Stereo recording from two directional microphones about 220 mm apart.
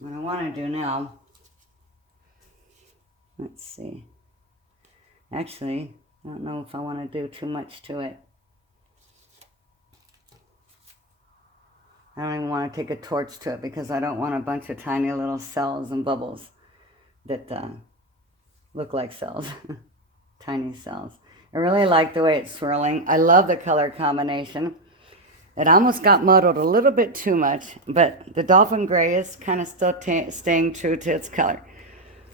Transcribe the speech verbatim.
What I want to do now, let's see, actually, I don't know if I want to do too much to it. I don't even want to take a torch to it because I don't want a bunch of tiny little cells and bubbles that uh, look like cells, tiny cells. I really like the way it's swirling. I love the color combination. It almost got muddled a little bit too much, but the dolphin gray is kind of still staying true to its color.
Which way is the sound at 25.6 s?
40° right (ahead or behind).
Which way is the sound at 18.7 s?
25° right (ahead or behind).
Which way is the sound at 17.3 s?
25° right (ahead or behind).